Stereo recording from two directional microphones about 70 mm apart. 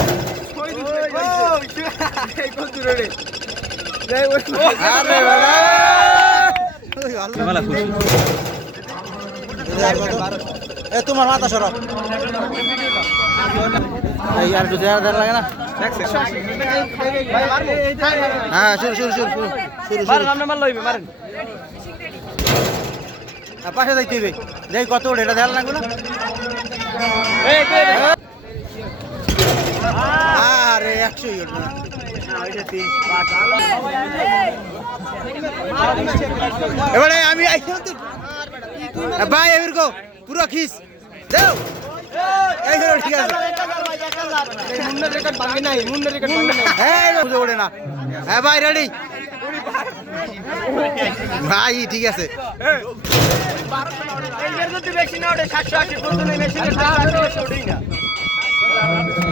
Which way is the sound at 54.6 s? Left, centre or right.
Centre.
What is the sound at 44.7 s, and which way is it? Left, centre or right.
Speech, centre.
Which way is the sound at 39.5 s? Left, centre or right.
Right.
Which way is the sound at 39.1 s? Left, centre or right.
Right.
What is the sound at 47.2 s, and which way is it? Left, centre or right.
A man's voice, right.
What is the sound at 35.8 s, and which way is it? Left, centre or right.
Speech, centre.